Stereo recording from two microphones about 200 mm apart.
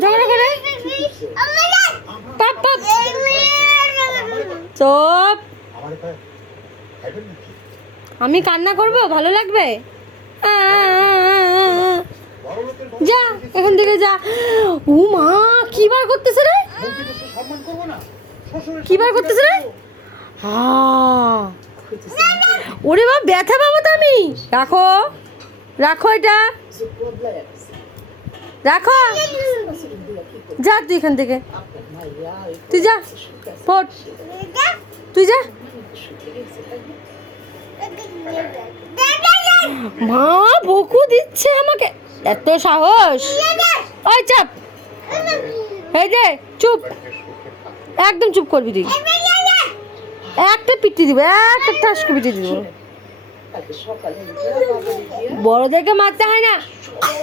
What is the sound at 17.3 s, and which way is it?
Speech, 40° right (ahead or behind).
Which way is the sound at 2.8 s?
15° right (ahead or behind).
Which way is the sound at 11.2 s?
45° right (ahead or behind).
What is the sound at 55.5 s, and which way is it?
A woman's voice, 30° right (ahead or behind).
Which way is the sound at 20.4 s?
50° right (ahead or behind).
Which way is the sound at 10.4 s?
30° right (ahead or behind).